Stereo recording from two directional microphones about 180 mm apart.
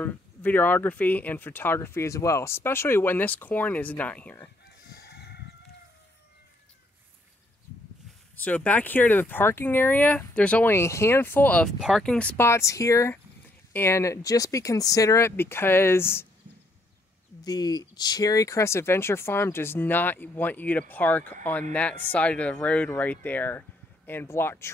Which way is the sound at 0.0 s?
10° left (ahead or behind).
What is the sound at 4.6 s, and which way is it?
Chicken, 65° left (ahead or behind).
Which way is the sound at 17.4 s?
20° left (ahead or behind).